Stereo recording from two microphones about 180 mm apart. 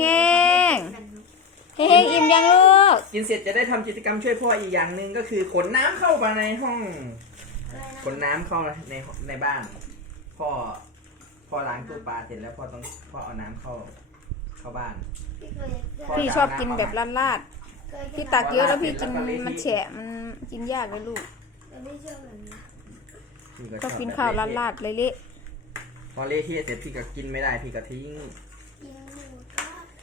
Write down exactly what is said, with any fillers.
เฮงเฮงอิ่มยังลูกกินเสร็จจะได้ทำกิจกรรมช่วยพ่ออีกอย่างหนึ่งก็คือขนน้ำเข้ามาในห้องขนน้ำเข้าในในบ้านพ่อพ่อล้างตู้ปลาเสร็จแล้วพ่อต้องพ่อเอาน้ำเข้าเข้าบ้านพี่ชอบกินแบบลาดๆพี่ตักเยอะแล้วพี่กินมันแฉะมันกินยากเลยลูกก็กินข้าวลาดๆเละๆพอเละเทะเสร็จพี่ก็กินไม่ได้พี่ก็ทิ้ง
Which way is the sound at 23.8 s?
15° left (ahead or behind).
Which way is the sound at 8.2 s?
55° right (ahead or behind).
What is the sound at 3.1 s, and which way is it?
Speech, 60° right (ahead or behind).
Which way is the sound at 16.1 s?
10° left (ahead or behind).